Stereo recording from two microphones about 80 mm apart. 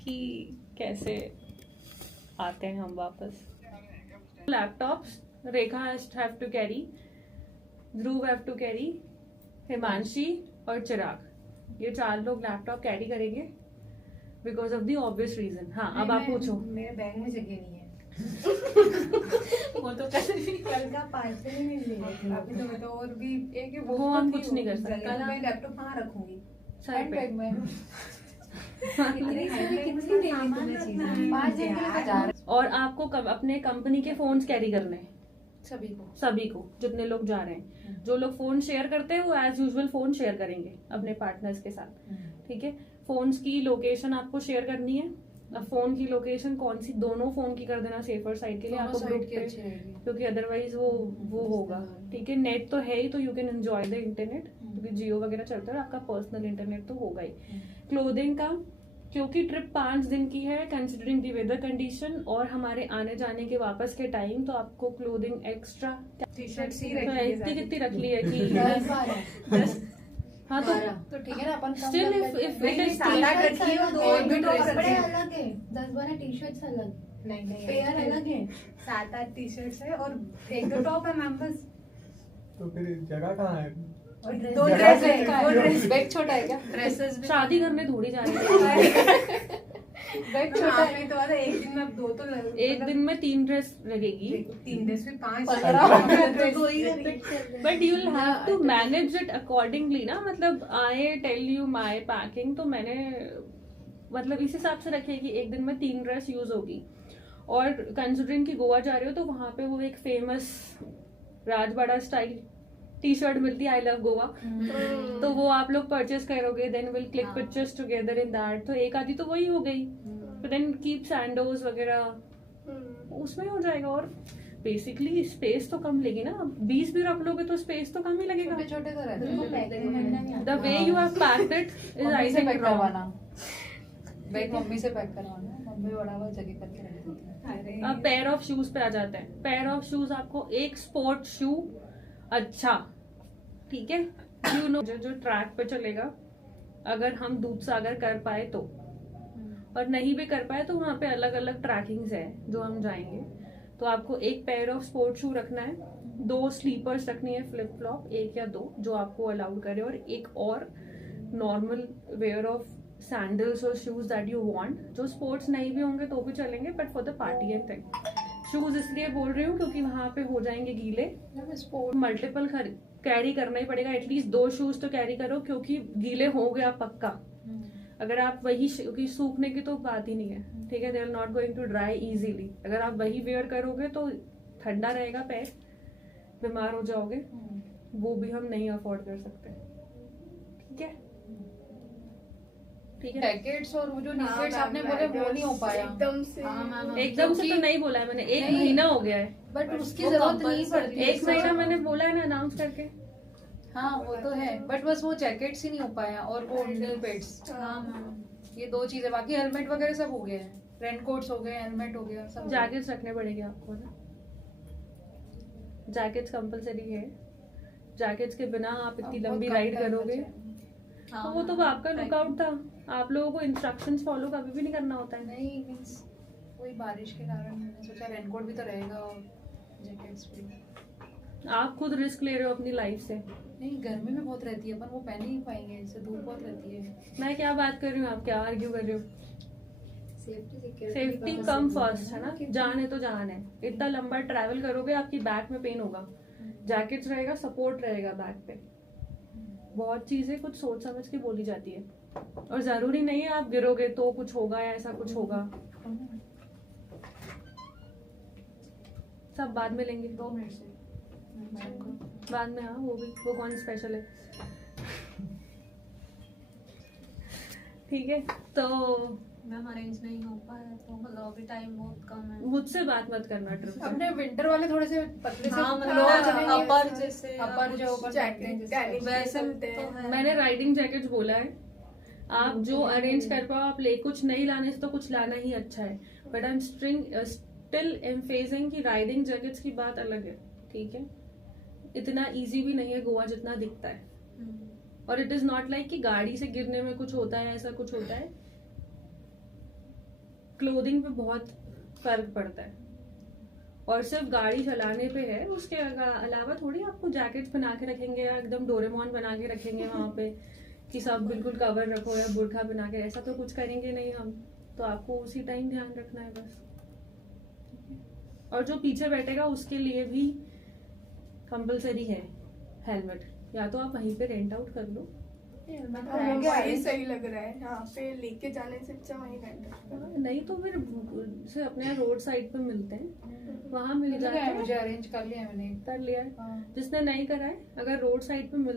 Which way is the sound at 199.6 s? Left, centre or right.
Centre.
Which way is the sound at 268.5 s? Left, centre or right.
Right.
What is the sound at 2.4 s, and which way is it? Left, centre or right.
A woman's voice, centre.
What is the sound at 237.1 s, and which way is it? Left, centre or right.
A woman's voice, right.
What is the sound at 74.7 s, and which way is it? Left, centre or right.
A woman's voice, left.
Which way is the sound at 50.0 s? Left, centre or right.
Right.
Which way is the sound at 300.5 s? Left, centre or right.
Right.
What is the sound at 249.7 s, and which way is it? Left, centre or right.
Speech, right.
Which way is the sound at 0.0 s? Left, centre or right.
Centre.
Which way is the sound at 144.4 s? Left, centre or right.
Centre.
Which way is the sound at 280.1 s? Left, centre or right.
Right.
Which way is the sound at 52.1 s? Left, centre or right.
Centre.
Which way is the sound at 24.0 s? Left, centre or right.
Right.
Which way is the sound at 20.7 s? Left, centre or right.
Left.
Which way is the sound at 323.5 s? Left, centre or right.
Right.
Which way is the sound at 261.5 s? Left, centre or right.
Centre.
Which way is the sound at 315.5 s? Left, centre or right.
Right.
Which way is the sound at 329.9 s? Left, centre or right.
Centre.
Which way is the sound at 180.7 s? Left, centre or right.
Centre.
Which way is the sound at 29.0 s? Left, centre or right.
Centre.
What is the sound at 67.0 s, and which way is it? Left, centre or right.
A woman's voice, centre.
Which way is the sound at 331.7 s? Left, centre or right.
Right.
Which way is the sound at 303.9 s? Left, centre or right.
Right.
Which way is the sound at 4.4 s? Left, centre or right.
Centre.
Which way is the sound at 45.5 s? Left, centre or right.
Right.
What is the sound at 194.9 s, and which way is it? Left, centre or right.
A woman's voice, centre.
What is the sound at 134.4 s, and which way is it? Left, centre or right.
A woman's voice, centre.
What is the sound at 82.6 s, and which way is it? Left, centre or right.
A woman's voice, centre.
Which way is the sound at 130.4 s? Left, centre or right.
Centre.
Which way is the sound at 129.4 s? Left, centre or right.
Left.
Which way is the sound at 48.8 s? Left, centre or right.
Centre.